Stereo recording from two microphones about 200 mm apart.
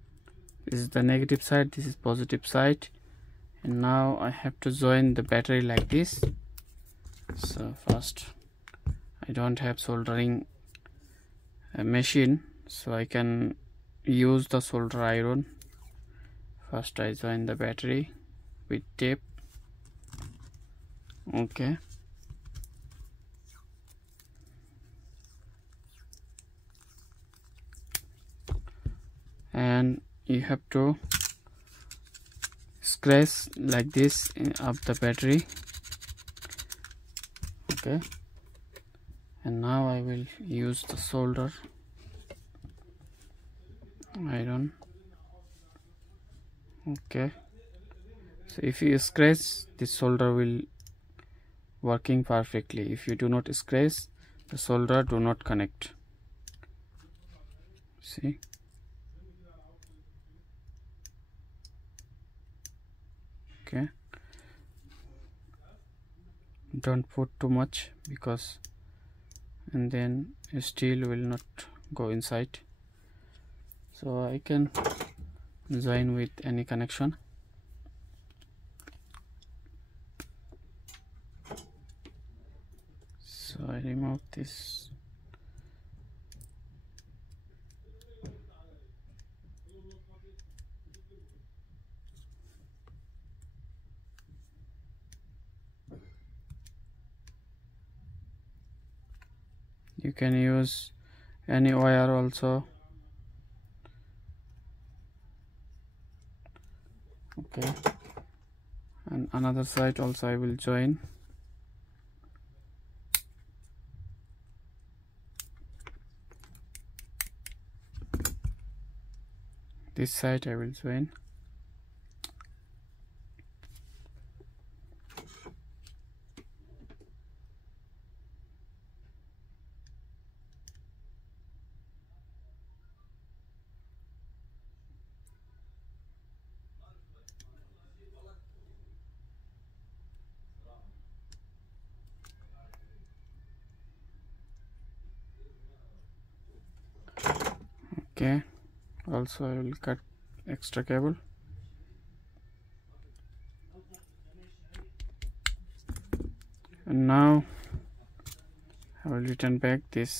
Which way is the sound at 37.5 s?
35° right (ahead or behind).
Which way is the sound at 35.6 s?
15° right (ahead or behind).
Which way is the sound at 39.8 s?
15° right (ahead or behind).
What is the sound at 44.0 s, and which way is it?
Speech, centre (ahead or behind).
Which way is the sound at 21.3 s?
5° left (ahead or behind).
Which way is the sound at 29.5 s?
Centre (ahead or behind).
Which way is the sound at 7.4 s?
Centre (ahead or behind).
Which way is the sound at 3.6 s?
15° right (ahead or behind).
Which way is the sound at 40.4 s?
5° right (ahead or behind).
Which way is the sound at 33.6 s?
Centre (ahead or behind).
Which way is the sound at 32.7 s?
5° left (ahead or behind).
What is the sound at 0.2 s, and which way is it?
Speech, 10° left (ahead or behind).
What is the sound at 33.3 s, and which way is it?
Speech, 15° right (ahead or behind).